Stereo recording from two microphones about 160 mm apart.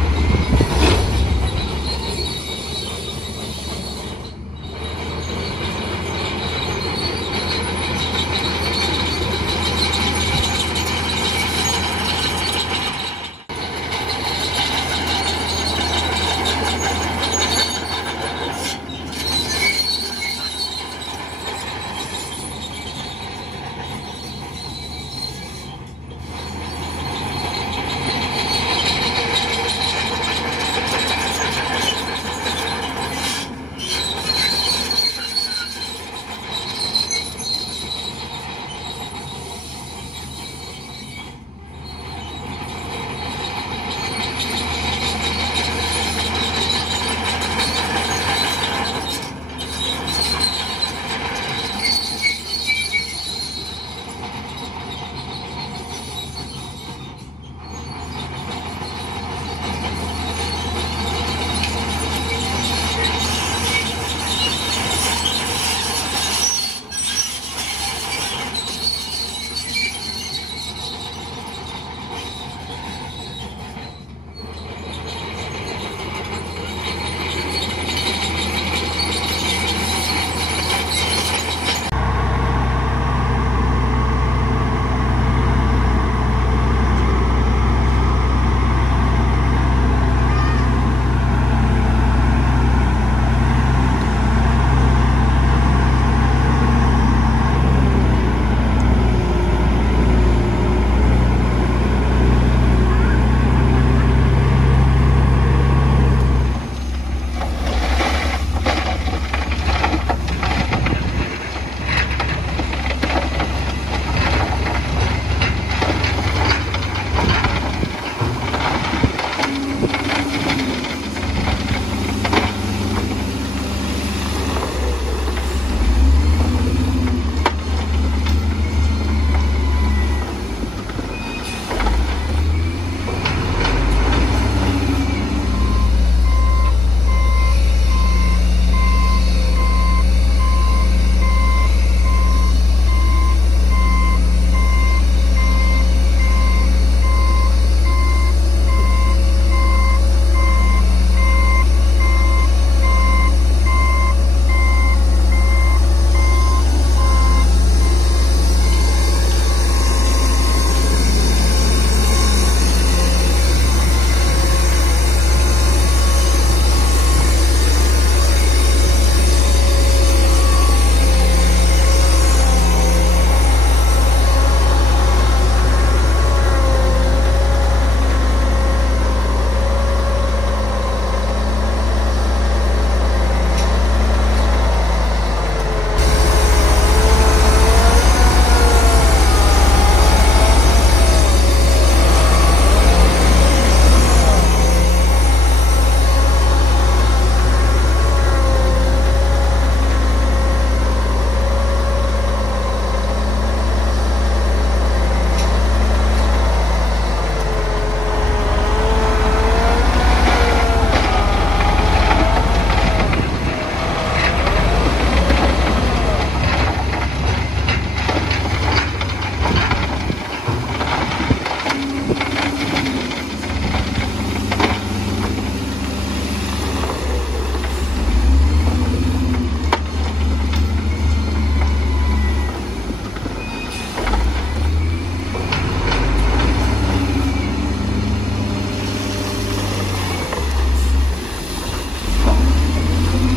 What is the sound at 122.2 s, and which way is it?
Printer, 5° right (ahead or behind).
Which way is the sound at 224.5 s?
Centre (ahead or behind).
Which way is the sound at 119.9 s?
Centre (ahead or behind).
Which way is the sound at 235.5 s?
20° right (ahead or behind).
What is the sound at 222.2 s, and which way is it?
Vehicle, centre (ahead or behind).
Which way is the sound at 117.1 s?
Centre (ahead or behind).